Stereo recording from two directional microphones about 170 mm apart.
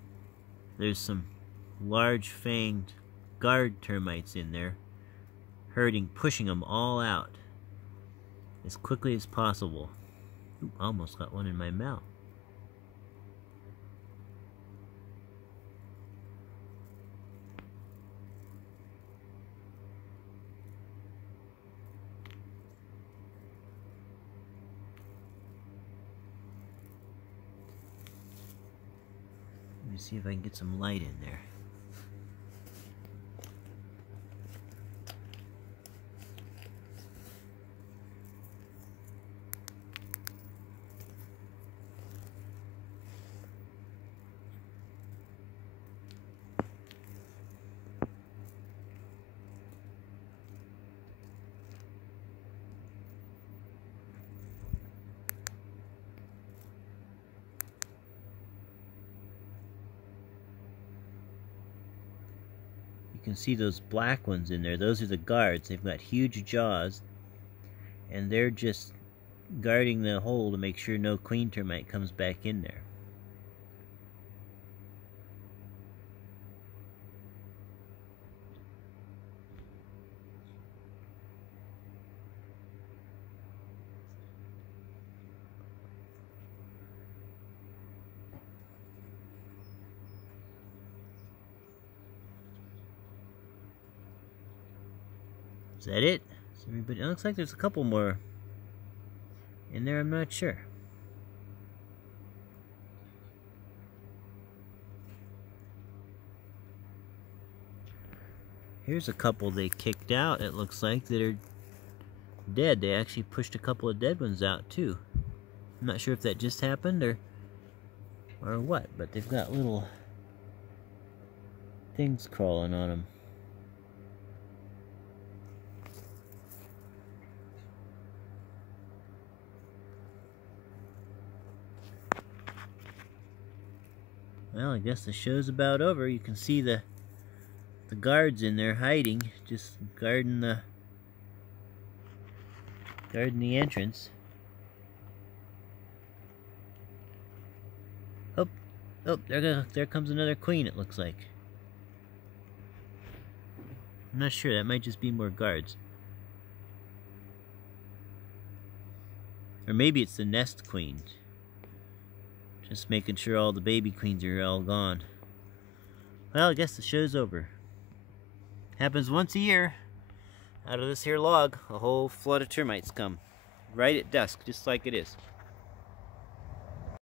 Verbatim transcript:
There's some large fanged guard termites in there, herding, pushing them all out as quickly as possible. Ooh, almost got one in my mouth. Let me see if I can get some light in there. You can see those black ones in there. Those are the guards. They've got huge jaws, and they're just guarding the hole to make sure no queen termite comes back in there. Is that it? Is everybody? It looks like there's a couple more in there. I'm not sure. Here's a couple they kicked out, it looks like, that are dead. They actually pushed a couple of dead ones out too. I'm not sure if that just happened or or what, but they've got little things crawling on them. Well, I guess the show's about over. You can see the the guards in there hiding, just guarding the guarding the entrance. Oh, oh, there there comes another queen. It looks like. I'm not sure. That might just be more guards, or maybe it's the nest queen. Just making sure all the baby queens are all gone. Well, I guess the show's over. Happens once a year. Out of this here log, a whole flood of termites come. Right at dusk, just like it is.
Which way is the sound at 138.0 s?
15° left (ahead or behind).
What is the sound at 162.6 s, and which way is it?
Speech, 15° left (ahead or behind).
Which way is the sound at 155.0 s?
10° left (ahead or behind).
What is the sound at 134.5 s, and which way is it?
Speech, 10° left (ahead or behind).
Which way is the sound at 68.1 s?
10° left (ahead or behind).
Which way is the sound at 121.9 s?
15° left (ahead or behind).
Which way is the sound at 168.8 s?
20° left (ahead or behind).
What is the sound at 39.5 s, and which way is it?
Patter, 75° left (ahead or behind).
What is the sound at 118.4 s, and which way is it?
Speech, 20° left (ahead or behind).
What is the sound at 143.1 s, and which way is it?
Speech, 5° left (ahead or behind).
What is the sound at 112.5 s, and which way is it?
Speech, 25° left (ahead or behind).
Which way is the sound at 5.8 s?
10° left (ahead or behind).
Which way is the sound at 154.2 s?
15° left (ahead or behind).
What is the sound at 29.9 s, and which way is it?
Speech, 15° left (ahead or behind).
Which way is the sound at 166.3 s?
15° left (ahead or behind).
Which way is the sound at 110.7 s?
30° left (ahead or behind).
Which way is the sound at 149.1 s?
10° left (ahead or behind).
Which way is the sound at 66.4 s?
10° left (ahead or behind).